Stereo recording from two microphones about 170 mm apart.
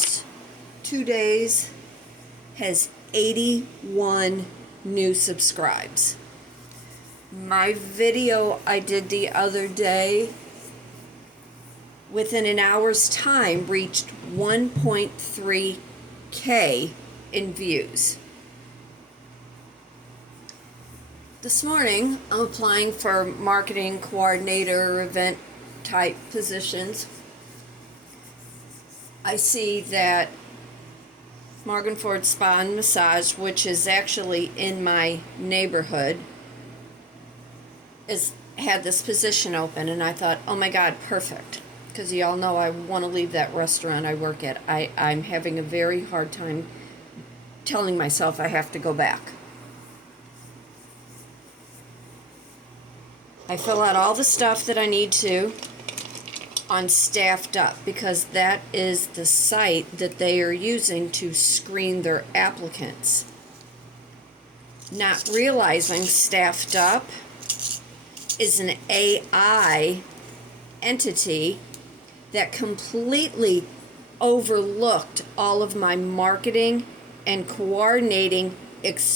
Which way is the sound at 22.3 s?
30° left (ahead or behind).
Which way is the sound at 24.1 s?
50° right (ahead or behind).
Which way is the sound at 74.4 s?
50° right (ahead or behind).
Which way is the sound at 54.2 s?
50° right (ahead or behind).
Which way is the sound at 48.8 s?
45° right (ahead or behind).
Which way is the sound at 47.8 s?
25° left (ahead or behind).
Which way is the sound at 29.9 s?
50° right (ahead or behind).